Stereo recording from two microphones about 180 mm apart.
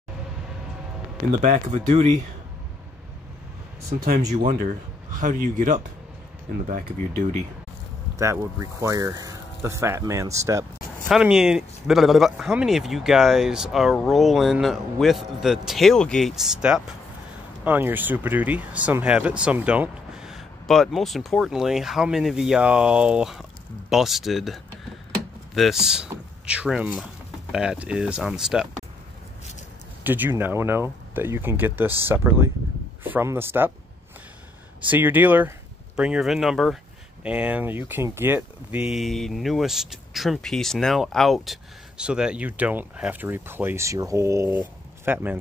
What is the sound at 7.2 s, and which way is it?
Speech, 45° right (ahead or behind).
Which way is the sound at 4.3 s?
40° right (ahead or behind).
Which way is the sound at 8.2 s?
15° right (ahead or behind).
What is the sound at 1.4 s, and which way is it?
Speech, 45° right (ahead or behind).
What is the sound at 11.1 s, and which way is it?
Speech, centre (ahead or behind).